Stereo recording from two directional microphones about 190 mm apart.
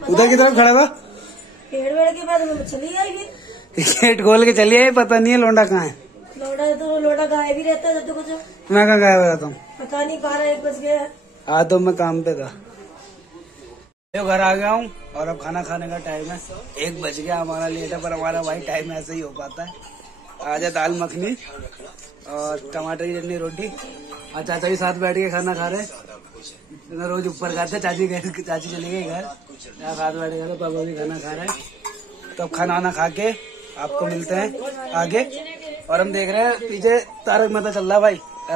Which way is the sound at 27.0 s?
15° right (ahead or behind).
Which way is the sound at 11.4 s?
20° left (ahead or behind).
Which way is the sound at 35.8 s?
15° right (ahead or behind).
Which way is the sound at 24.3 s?
20° right (ahead or behind).